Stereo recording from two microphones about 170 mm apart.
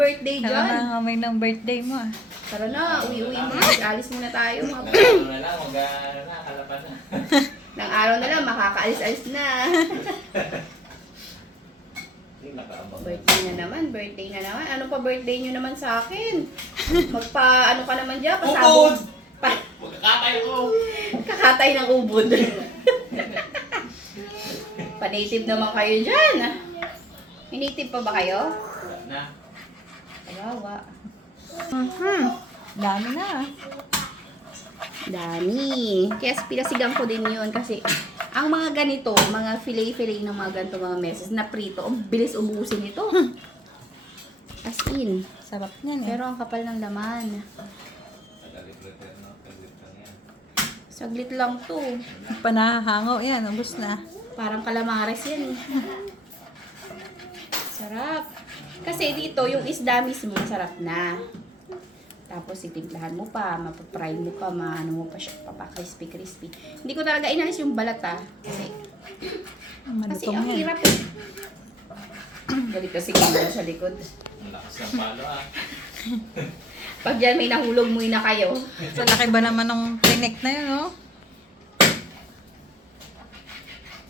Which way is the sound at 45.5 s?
30° left (ahead or behind).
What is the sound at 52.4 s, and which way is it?
A woman's voice, 30° left (ahead or behind).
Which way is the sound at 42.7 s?
30° left (ahead or behind).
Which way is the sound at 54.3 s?
Centre (ahead or behind).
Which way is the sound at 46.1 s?
Centre (ahead or behind).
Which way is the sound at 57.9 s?
Centre (ahead or behind).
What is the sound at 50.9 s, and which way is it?
A woman's voice, centre (ahead or behind).